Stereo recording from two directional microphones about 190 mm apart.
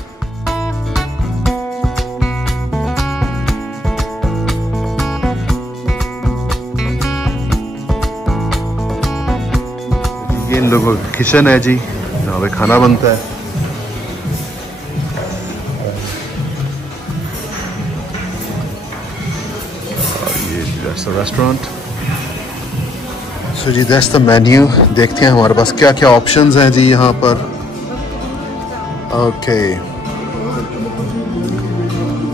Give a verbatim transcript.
ये इन लोगों का किचन है जी, जहाँ पे खाना बनता है। That's the restaurant. So ji that's the menu. देखते हैं हमारे पास क्या क्या ऑप्शंस हैं जी यहाँ पर। Okay okay.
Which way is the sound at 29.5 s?
20° left (ahead or behind).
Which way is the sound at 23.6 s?
25° left (ahead or behind).